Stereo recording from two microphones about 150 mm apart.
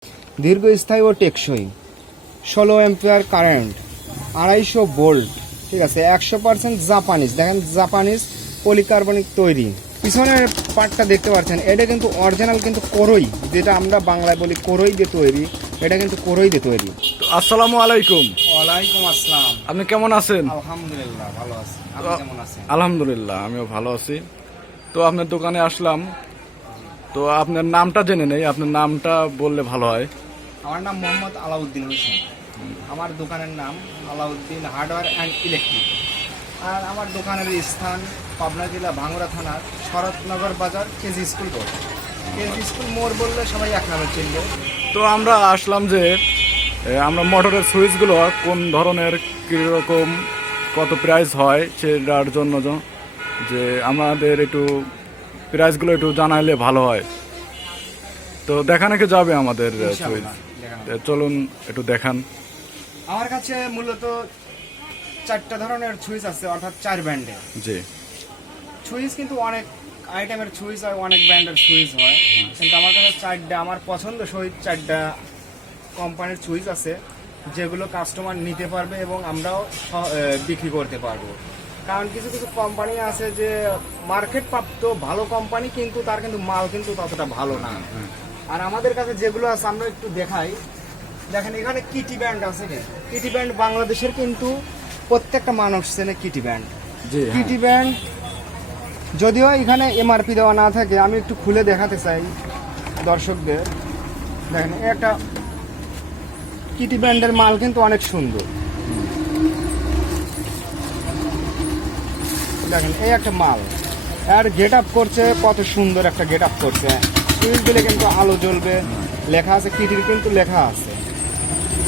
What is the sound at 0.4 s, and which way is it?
Speech, 40° right (ahead or behind).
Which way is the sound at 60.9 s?
10° left (ahead or behind).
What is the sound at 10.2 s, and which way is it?
Speech, 75° right (ahead or behind).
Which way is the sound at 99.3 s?
55° right (ahead or behind).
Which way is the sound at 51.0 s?
10° left (ahead or behind).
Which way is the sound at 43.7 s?
Centre (ahead or behind).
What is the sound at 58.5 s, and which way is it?
Speech, 10° left (ahead or behind).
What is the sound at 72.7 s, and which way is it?
Speech, 15° left (ahead or behind).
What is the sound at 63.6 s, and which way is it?
Speech, centre (ahead or behind).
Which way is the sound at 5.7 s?
50° right (ahead or behind).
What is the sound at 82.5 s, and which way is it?
Speech, 5° left (ahead or behind).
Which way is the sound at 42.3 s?
Centre (ahead or behind).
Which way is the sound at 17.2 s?
Centre (ahead or behind).